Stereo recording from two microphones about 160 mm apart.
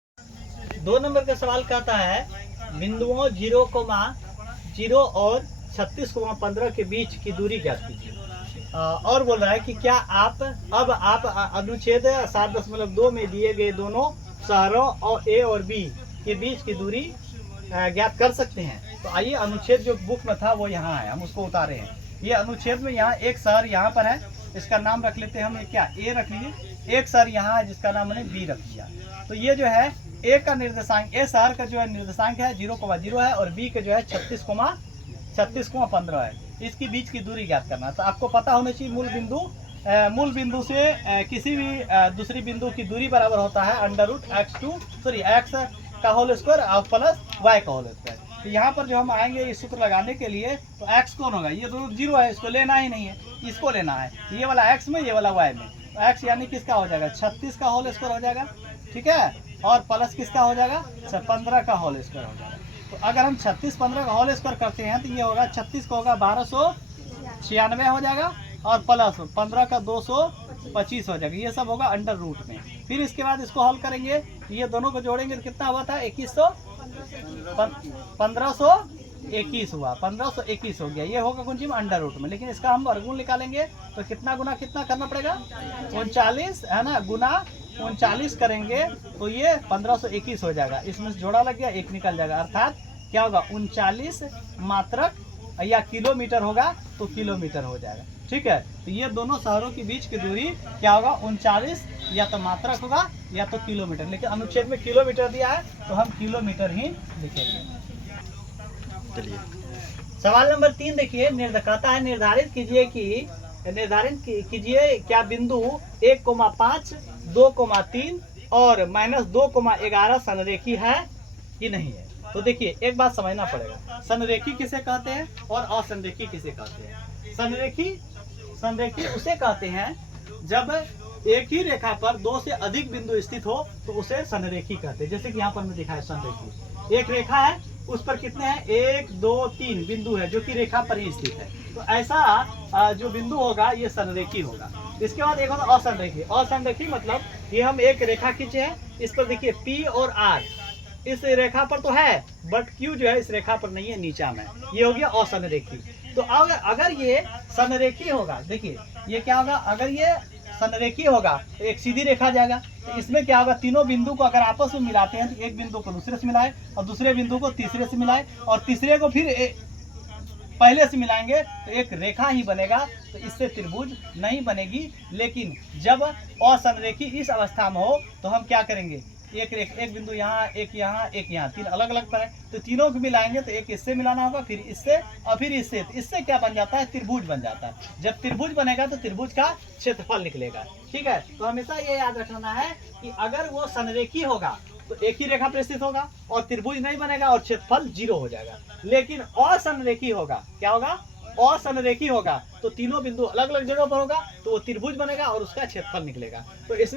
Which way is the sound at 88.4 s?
25° right (ahead or behind).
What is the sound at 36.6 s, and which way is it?
Speech, 50° right (ahead or behind).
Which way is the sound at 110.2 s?
50° right (ahead or behind).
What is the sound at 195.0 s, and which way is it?
Speech, 35° right (ahead or behind).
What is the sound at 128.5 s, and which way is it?
Speech, 20° right (ahead or behind).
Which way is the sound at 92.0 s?
35° right (ahead or behind).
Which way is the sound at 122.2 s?
50° right (ahead or behind).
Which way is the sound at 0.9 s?
40° right (ahead or behind).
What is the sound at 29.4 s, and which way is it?
Speech, 45° right (ahead or behind).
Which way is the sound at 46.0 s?
40° right (ahead or behind).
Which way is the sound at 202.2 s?
50° right (ahead or behind).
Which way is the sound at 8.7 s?
15° right (ahead or behind).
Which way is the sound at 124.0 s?
30° right (ahead or behind).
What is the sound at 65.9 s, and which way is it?
Speech, 25° right (ahead or behind).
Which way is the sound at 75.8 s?
20° right (ahead or behind).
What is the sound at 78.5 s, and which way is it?
Speech, 20° right (ahead or behind).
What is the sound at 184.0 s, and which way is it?
Speech, 40° right (ahead or behind).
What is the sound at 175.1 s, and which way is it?
Speech, 45° right (ahead or behind).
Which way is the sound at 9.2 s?
40° right (ahead or behind).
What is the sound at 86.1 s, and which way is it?
Speech, 25° right (ahead or behind).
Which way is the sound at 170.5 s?
45° right (ahead or behind).